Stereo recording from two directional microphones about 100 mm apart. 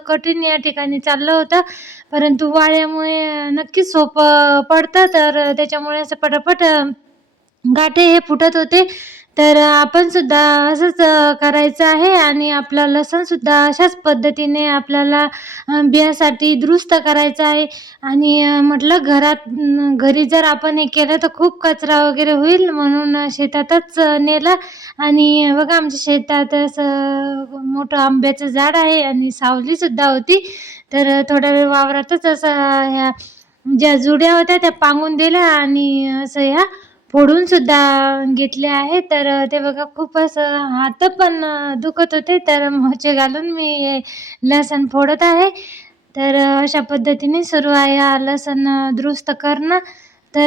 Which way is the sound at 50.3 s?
35° right (ahead or behind).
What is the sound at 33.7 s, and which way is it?
A woman's voice, 35° right (ahead or behind).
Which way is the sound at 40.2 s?
45° right (ahead or behind).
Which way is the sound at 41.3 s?
40° right (ahead or behind).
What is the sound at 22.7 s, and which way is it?
Speech, 25° right (ahead or behind).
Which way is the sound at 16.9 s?
45° right (ahead or behind).